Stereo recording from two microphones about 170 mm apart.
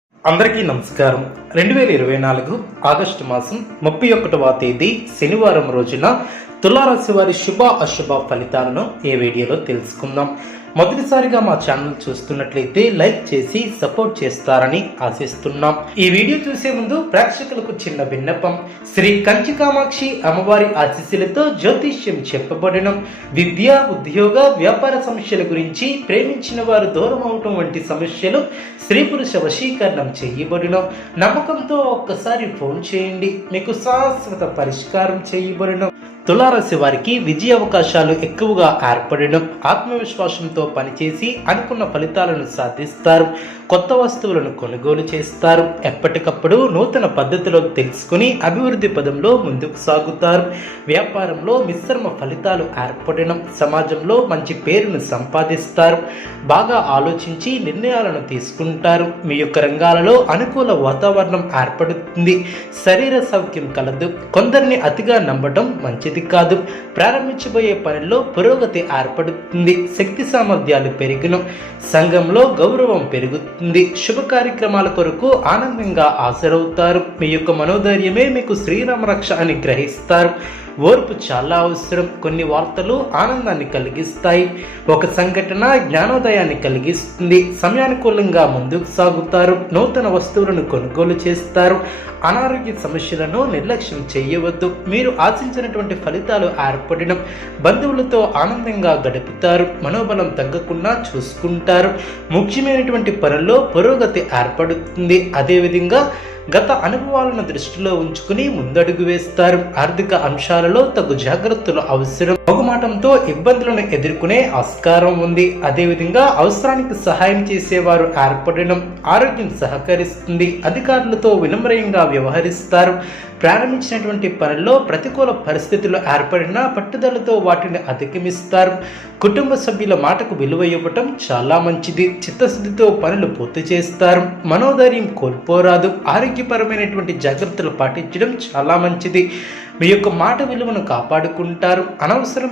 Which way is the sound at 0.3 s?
10° right (ahead or behind).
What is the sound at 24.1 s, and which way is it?
Speech, 5° right (ahead or behind).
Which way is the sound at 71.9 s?
5° right (ahead or behind).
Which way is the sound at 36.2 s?
10° right (ahead or behind).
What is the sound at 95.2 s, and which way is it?
Speech, 5° right (ahead or behind).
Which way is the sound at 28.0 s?
10° right (ahead or behind).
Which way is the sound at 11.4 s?
15° right (ahead or behind).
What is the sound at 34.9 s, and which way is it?
Speech, 20° right (ahead or behind).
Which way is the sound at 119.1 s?
10° right (ahead or behind).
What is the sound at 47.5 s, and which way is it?
A man's voice, 5° right (ahead or behind).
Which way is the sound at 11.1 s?
25° right (ahead or behind).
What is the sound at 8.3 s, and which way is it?
Speech, 15° right (ahead or behind).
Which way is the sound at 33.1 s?
5° right (ahead or behind).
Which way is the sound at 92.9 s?
10° right (ahead or behind).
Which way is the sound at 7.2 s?
25° right (ahead or behind).